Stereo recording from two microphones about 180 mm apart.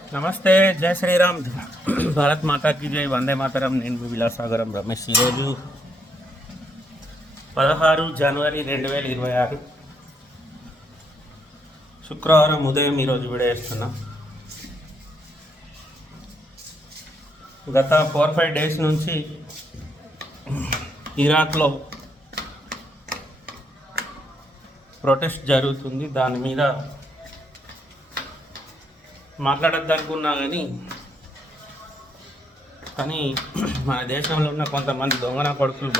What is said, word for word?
నమస్తే, జై శ్రీరామ్, భారత్ మాతాకి జై, వందే మాతరం. నేను మీ విలాసాగరం రమేష్. ఈరోజు పదహారు జనవరి రెండు వేల ఇరవై ఆరు శుక్రవారం ఉదయం ఈరోజు విడేస్తున్నాం. గత ఫోర్ ఫైవ్ డేస్ నుంచి ఇరాక్లో ప్రొటెస్ట్ జరుగుతుంది. దాని మీద మాట్లాడద్దు అనుకున్నా కానీ కానీ మన దేశంలో ఉన్న కొంతమంది దొంగన కొడుకులు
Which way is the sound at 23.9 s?
60° right (ahead or behind).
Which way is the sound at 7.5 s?
5° left (ahead or behind).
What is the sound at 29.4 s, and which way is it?
A man's voice, 5° left (ahead or behind).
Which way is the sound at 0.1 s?
10° left (ahead or behind).